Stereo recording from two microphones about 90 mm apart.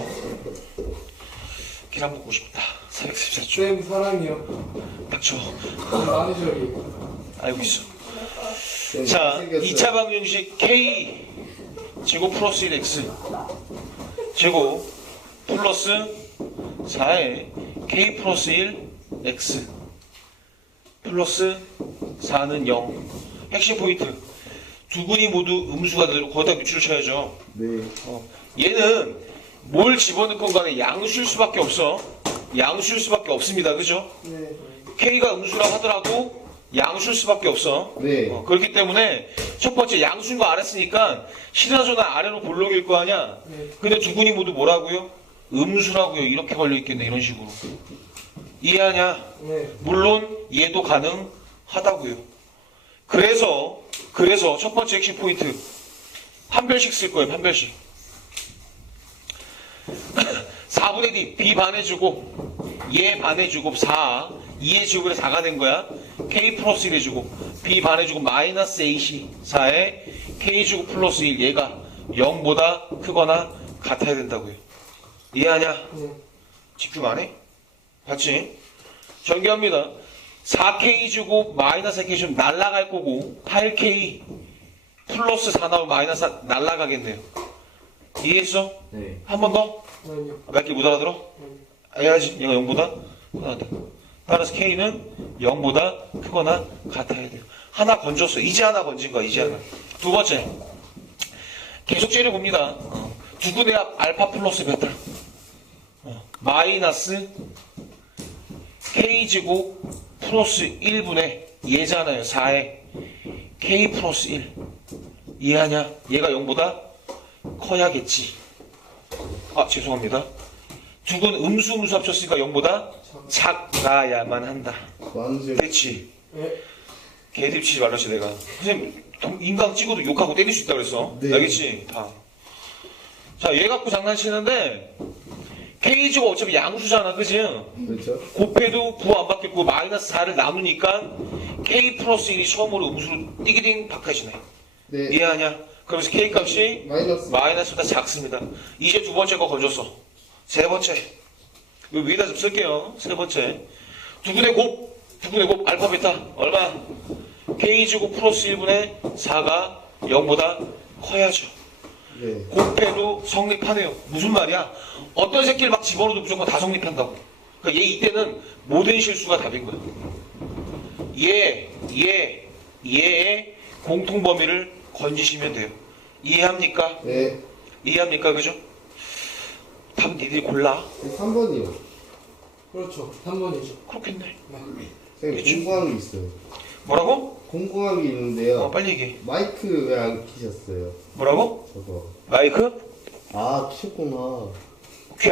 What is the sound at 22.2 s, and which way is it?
A man's voice, 35° right (ahead or behind).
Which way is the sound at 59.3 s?
45° right (ahead or behind).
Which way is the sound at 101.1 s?
40° right (ahead or behind).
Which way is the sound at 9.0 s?
40° right (ahead or behind).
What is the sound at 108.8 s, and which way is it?
A man's voice, 40° right (ahead or behind).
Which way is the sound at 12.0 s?
40° right (ahead or behind).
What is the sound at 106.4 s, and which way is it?
A man's voice, 35° right (ahead or behind).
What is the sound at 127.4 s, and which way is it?
A man's voice, 40° right (ahead or behind).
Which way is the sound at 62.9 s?
40° right (ahead or behind).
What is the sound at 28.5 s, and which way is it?
A man's voice, 40° right (ahead or behind).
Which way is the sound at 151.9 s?
40° right (ahead or behind).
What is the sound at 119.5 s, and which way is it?
A man's voice, 40° right (ahead or behind).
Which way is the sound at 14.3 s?
40° right (ahead or behind).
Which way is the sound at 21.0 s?
40° right (ahead or behind).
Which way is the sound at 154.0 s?
35° right (ahead or behind).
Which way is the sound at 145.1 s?
40° right (ahead or behind).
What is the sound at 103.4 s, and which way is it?
A man's voice, 40° right (ahead or behind).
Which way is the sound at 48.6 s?
40° right (ahead or behind).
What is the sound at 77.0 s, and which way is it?
A man's voice, 40° right (ahead or behind).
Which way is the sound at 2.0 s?
40° right (ahead or behind).